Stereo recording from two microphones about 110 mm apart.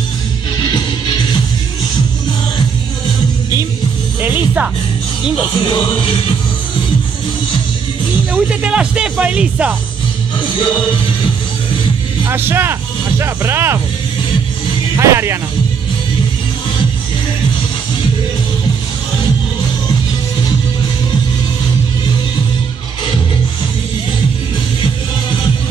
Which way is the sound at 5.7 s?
45° left (ahead or behind).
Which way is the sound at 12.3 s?
20° right (ahead or behind).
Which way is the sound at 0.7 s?
40° left (ahead or behind).